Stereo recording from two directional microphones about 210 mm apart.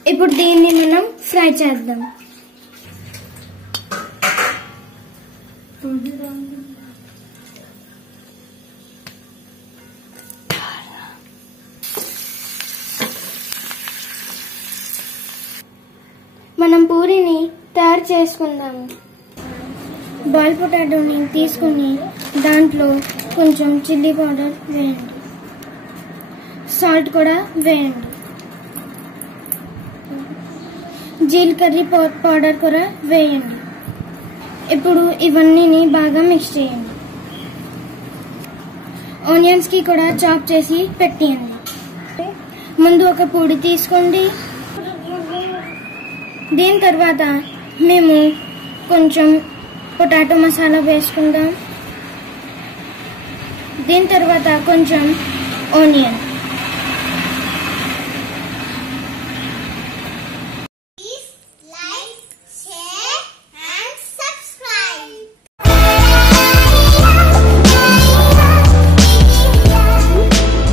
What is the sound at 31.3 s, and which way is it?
Speech, 55° right (ahead or behind).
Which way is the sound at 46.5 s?
55° right (ahead or behind).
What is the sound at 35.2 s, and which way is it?
Speech, 55° right (ahead or behind).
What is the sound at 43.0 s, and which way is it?
A woman's voice, 55° right (ahead or behind).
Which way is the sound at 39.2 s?
50° right (ahead or behind).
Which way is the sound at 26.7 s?
55° right (ahead or behind).